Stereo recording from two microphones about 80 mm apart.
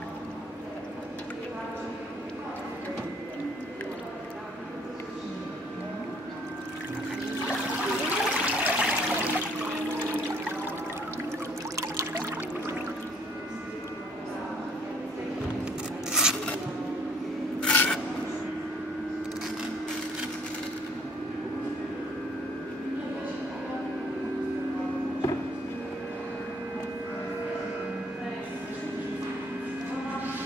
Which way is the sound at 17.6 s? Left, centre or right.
Centre.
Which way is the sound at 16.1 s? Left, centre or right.
Centre.